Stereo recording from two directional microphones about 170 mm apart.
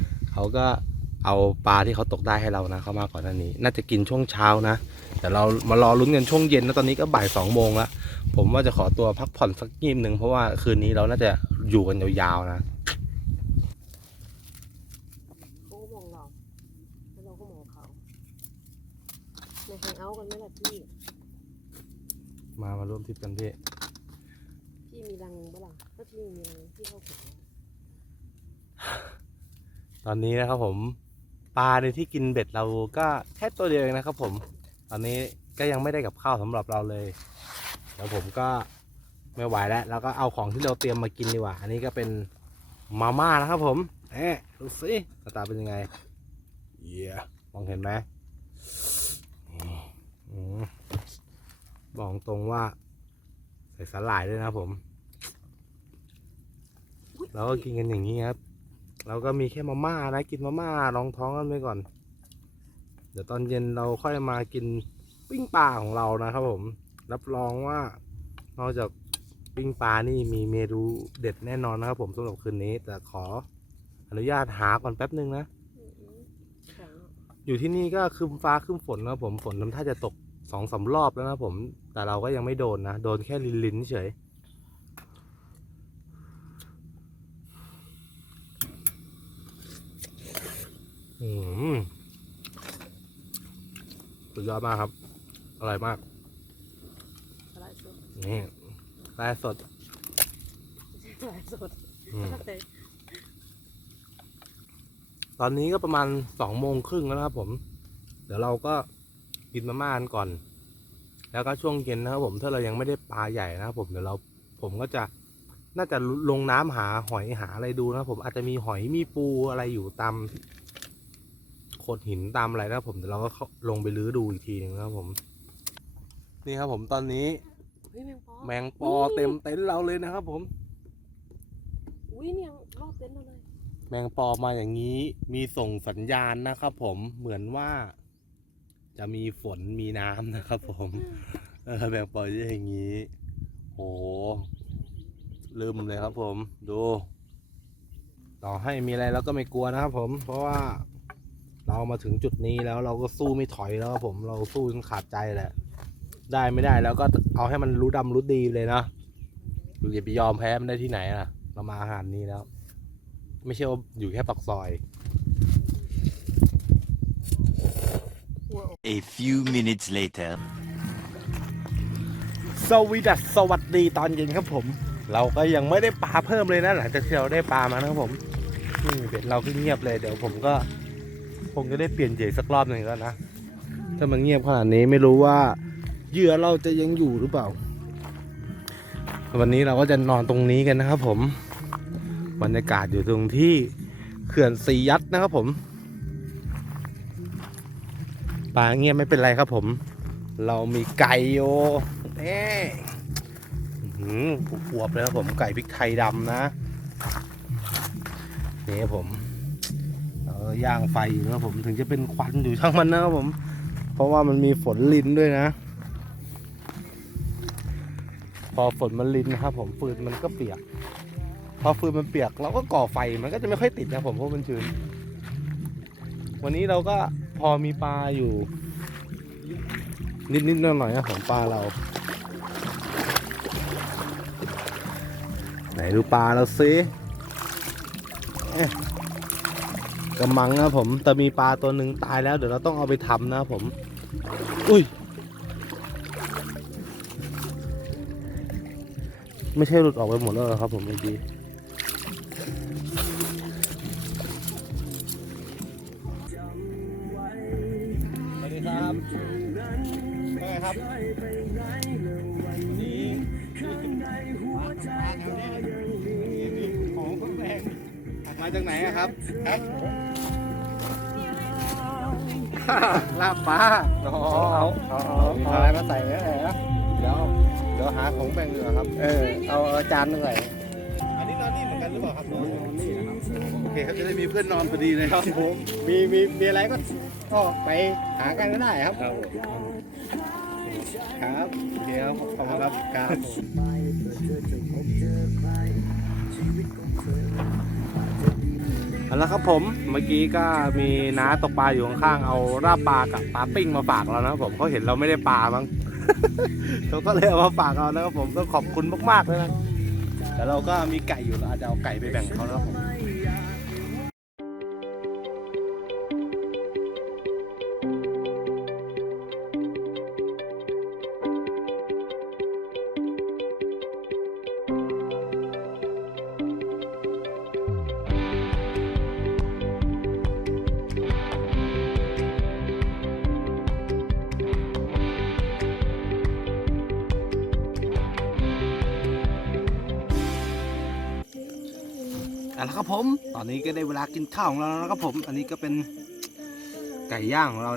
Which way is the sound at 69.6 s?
15° left (ahead or behind).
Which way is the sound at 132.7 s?
25° left (ahead or behind).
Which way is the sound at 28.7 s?
10° left (ahead or behind).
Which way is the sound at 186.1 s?
5° right (ahead or behind).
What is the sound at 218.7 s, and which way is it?
Speech, 10° right (ahead or behind).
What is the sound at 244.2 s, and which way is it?
Boat, 10° left (ahead or behind).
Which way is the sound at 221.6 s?
5° right (ahead or behind).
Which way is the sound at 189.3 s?
Centre (ahead or behind).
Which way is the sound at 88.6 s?
10° right (ahead or behind).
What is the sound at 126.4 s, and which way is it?
Speech, 20° right (ahead or behind).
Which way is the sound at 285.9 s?
50° right (ahead or behind).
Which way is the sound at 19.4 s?
25° right (ahead or behind).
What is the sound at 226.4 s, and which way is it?
Speech, 5° right (ahead or behind).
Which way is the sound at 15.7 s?
Centre (ahead or behind).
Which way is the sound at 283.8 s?
70° right (ahead or behind).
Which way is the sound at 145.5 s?
30° left (ahead or behind).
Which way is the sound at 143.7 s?
70° left (ahead or behind).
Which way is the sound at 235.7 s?
15° left (ahead or behind).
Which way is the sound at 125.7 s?
5° right (ahead or behind).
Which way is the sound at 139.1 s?
60° left (ahead or behind).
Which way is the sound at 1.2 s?
10° right (ahead or behind).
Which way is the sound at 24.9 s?
Centre (ahead or behind).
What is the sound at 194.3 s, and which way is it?
Speech, 5° left (ahead or behind).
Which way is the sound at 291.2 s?
55° right (ahead or behind).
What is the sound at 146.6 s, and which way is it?
Speech, 10° right (ahead or behind).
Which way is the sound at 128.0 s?
5° right (ahead or behind).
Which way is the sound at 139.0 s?
55° left (ahead or behind).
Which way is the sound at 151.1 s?
15° left (ahead or behind).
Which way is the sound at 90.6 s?
10° right (ahead or behind).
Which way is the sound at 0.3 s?
25° right (ahead or behind).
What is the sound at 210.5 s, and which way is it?
Speech, 5° left (ahead or behind).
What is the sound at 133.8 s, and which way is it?
Speech, 30° left (ahead or behind).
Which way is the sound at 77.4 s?
10° left (ahead or behind).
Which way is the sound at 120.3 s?
Centre (ahead or behind).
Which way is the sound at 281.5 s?
45° left (ahead or behind).